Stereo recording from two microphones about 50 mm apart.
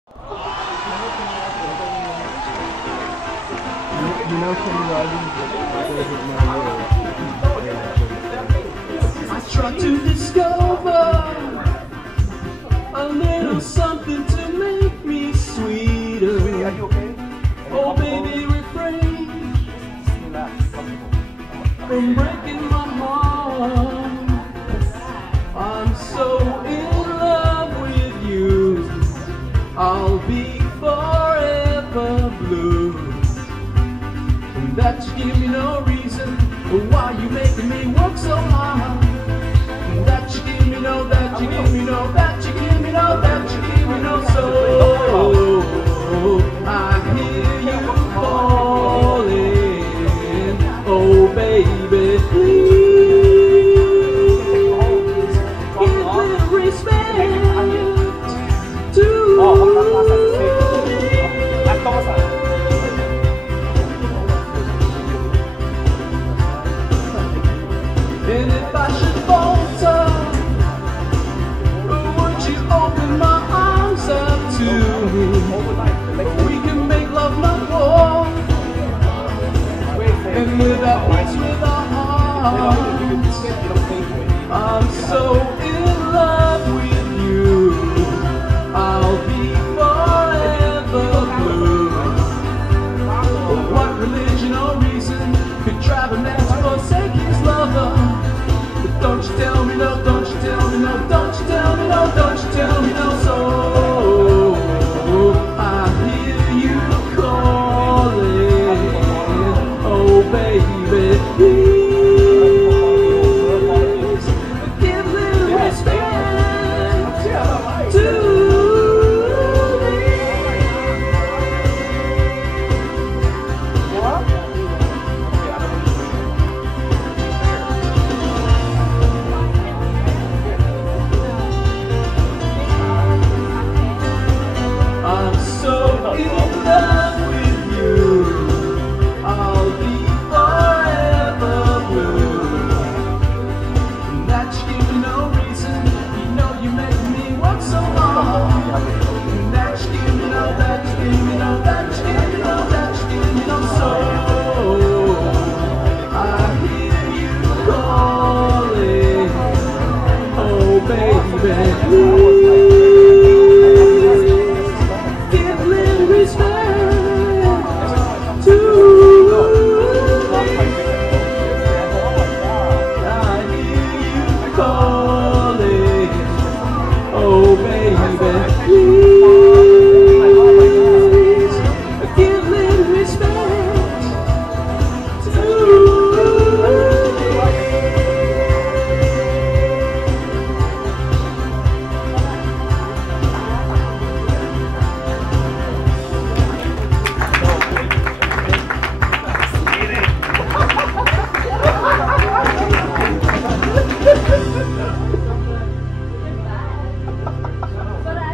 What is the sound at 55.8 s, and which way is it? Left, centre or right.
Music, centre.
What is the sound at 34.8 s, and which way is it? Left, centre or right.
Music, centre.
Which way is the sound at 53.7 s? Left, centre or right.
Centre.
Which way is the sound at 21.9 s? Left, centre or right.
Centre.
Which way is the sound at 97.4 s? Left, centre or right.
Centre.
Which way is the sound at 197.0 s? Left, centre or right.
Centre.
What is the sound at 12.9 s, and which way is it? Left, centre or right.
Music, centre.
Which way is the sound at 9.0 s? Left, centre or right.
Centre.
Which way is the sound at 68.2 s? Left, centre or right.
Centre.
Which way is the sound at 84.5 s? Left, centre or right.
Centre.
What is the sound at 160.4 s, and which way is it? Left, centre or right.
Music, centre.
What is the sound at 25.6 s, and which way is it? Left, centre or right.
Music, centre.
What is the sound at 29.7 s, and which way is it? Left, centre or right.
Music, centre.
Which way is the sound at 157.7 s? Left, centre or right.
Centre.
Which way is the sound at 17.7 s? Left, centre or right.
Centre.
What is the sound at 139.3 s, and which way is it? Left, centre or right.
Music, centre.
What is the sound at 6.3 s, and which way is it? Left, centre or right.
Speech, centre.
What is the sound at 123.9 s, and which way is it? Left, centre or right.
Music, centre.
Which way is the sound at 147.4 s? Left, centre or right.
Centre.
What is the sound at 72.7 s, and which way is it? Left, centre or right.
Music, centre.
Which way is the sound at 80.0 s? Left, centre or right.
Centre.